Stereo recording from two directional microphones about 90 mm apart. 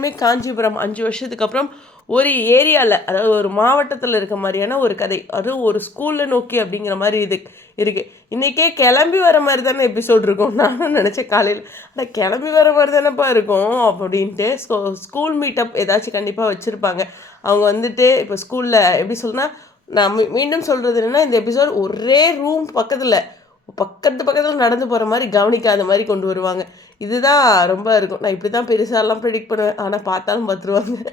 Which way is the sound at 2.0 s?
15° left (ahead or behind).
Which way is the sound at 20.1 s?
45° left (ahead or behind).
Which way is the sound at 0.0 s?
40° left (ahead or behind).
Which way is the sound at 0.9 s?
15° left (ahead or behind).